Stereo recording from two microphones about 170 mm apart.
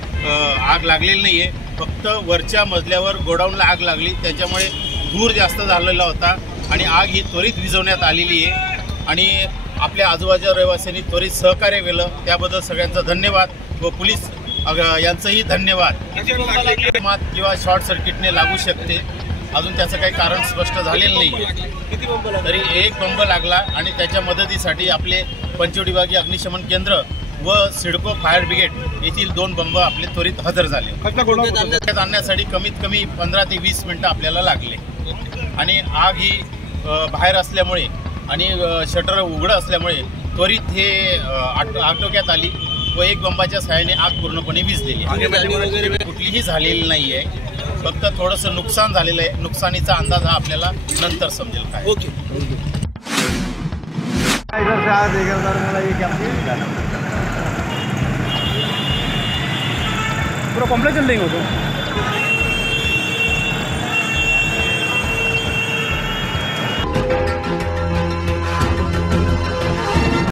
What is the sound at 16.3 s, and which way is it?
Speech, 60° right (ahead or behind).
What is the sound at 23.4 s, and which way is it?
Speech, 10° right (ahead or behind).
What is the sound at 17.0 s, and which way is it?
Speech, 10° right (ahead or behind).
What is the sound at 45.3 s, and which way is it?
Speech, 90° right.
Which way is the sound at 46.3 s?
10° right (ahead or behind).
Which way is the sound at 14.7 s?
15° right (ahead or behind).